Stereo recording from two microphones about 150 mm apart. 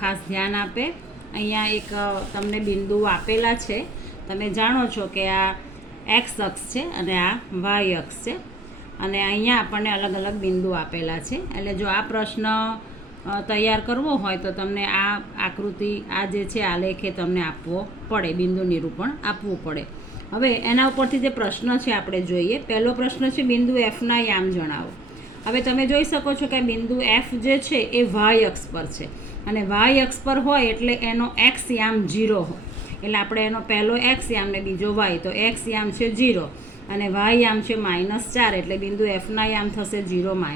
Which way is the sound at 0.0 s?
10° left (ahead or behind).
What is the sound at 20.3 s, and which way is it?
Speech, 20° left (ahead or behind).